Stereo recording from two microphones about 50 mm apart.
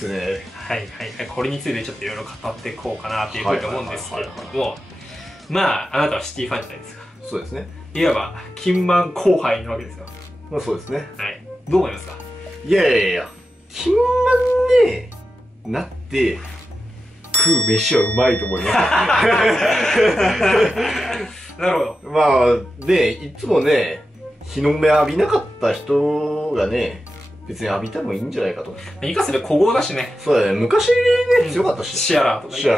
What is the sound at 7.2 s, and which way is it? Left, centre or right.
Speech, centre.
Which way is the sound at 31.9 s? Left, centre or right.
Centre.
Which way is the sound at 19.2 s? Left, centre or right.
Centre.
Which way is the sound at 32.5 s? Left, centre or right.
Centre.